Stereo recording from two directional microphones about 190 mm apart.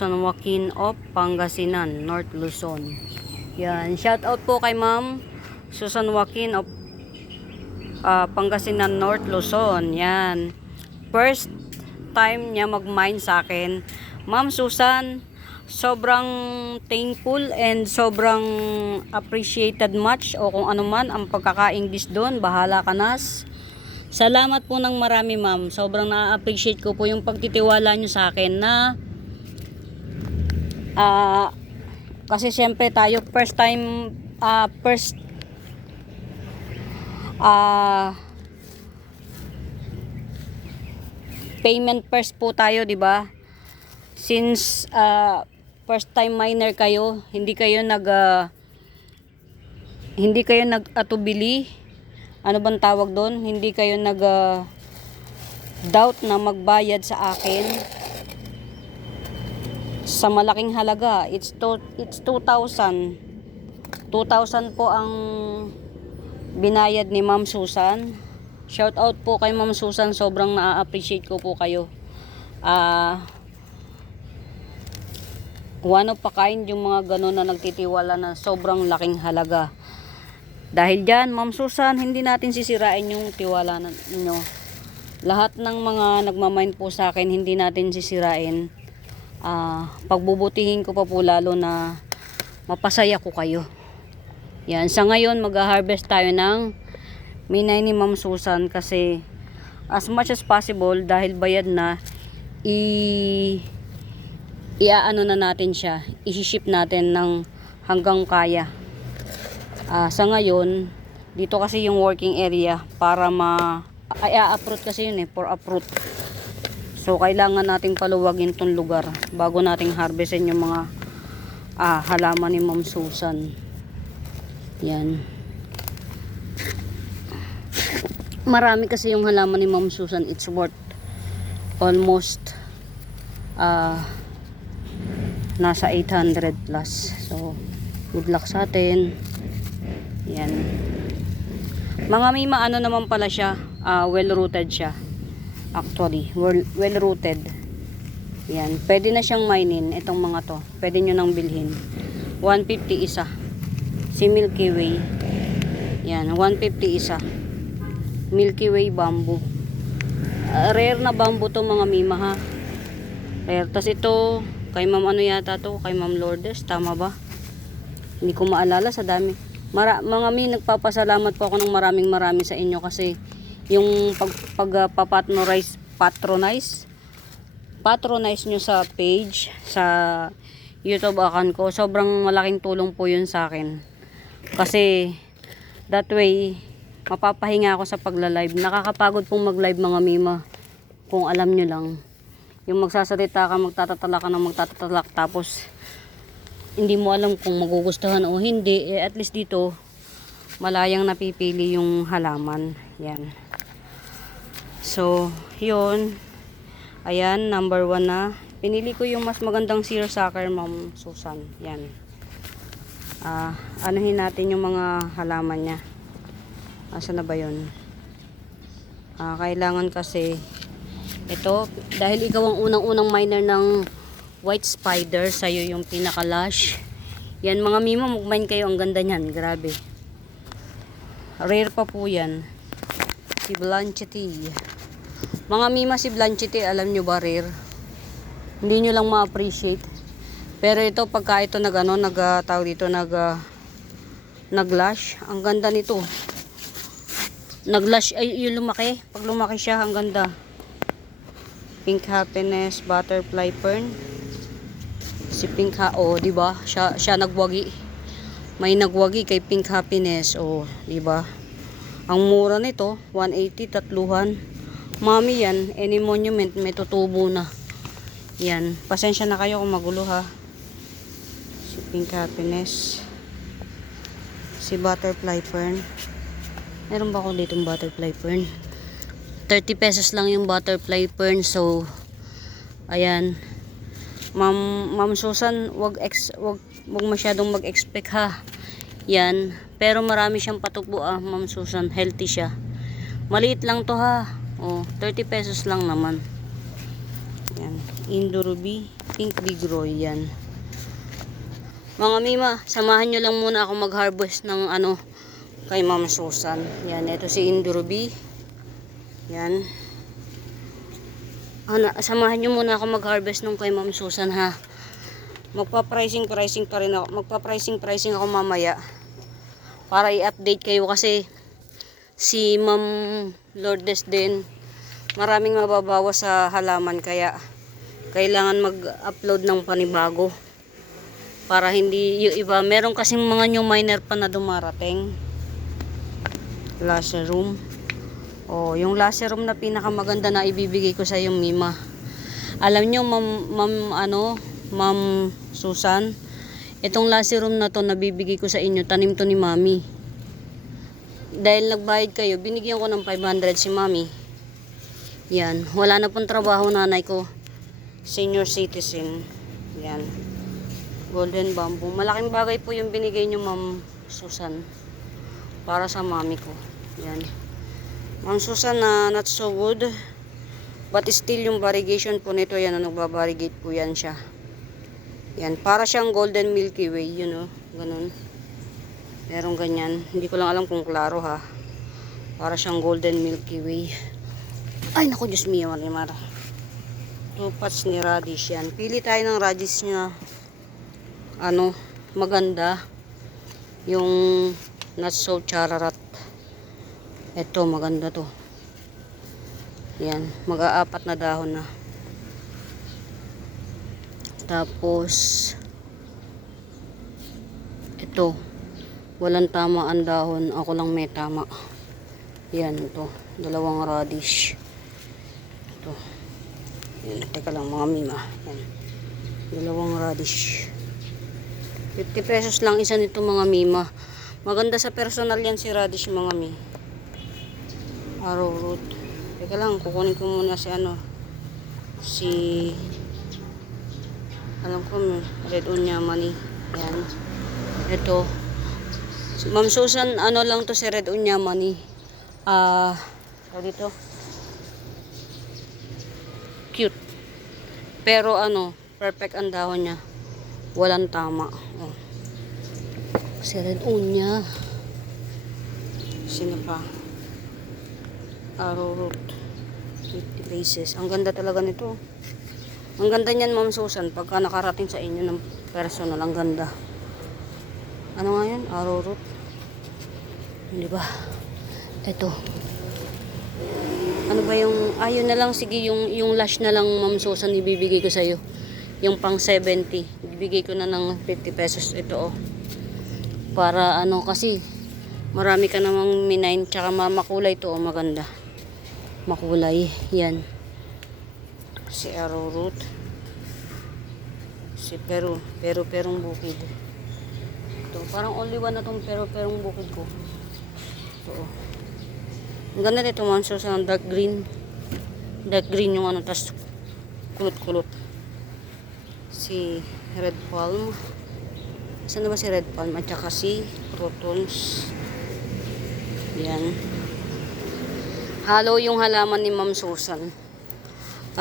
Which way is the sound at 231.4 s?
25° left (ahead or behind).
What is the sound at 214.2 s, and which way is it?
Speech, 10° left (ahead or behind).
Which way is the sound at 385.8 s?
25° left (ahead or behind).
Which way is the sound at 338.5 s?
15° left (ahead or behind).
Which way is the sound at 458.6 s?
35° left (ahead or behind).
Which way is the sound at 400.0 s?
5° right (ahead or behind).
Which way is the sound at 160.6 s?
10° right (ahead or behind).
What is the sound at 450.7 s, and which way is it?
A woman's voice, 15° right (ahead or behind).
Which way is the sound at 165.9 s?
5° left (ahead or behind).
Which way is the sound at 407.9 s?
15° right (ahead or behind).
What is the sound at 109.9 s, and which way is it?
A woman's voice, 20° right (ahead or behind).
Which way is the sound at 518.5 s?
5° left (ahead or behind).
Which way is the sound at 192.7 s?
10° left (ahead or behind).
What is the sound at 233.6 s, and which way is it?
Speech, 5° left (ahead or behind).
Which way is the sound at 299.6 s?
15° left (ahead or behind).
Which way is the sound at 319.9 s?
5° right (ahead or behind).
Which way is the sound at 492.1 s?
25° left (ahead or behind).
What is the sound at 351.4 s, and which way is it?
Speech, 15° right (ahead or behind).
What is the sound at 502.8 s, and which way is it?
Speech, 10° left (ahead or behind).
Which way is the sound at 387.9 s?
30° left (ahead or behind).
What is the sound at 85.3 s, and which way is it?
Speech, 30° left (ahead or behind).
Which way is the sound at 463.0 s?
10° left (ahead or behind).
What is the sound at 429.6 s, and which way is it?
Speech, 30° left (ahead or behind).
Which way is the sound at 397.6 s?
10° right (ahead or behind).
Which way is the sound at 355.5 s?
15° right (ahead or behind).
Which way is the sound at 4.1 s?
20° left (ahead or behind).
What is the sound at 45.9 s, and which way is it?
A woman's voice, 35° left (ahead or behind).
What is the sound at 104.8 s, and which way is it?
A woman's voice, 20° right (ahead or behind).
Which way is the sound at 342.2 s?
5° right (ahead or behind).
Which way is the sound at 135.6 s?
10° right (ahead or behind).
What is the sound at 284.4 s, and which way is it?
Speech, centre (ahead or behind).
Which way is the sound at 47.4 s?
25° left (ahead or behind).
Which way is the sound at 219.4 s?
Centre (ahead or behind).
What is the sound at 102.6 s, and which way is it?
Mantra, 15° right (ahead or behind).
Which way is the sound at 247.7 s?
Centre (ahead or behind).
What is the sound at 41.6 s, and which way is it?
Speech, 25° left (ahead or behind).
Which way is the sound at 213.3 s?
10° left (ahead or behind).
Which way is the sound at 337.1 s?
25° left (ahead or behind).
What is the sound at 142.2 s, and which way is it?
A woman's voice, 10° right (ahead or behind).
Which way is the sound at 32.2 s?
20° right (ahead or behind).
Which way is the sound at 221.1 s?
25° left (ahead or behind).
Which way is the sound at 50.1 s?
15° right (ahead or behind).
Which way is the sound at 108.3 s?
15° right (ahead or behind).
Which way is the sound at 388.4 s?
15° left (ahead or behind).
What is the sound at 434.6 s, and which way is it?
Speech, 35° left (ahead or behind).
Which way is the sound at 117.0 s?
15° right (ahead or behind).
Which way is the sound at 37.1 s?
15° left (ahead or behind).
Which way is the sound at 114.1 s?
20° right (ahead or behind).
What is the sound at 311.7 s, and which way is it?
Speech, 15° left (ahead or behind).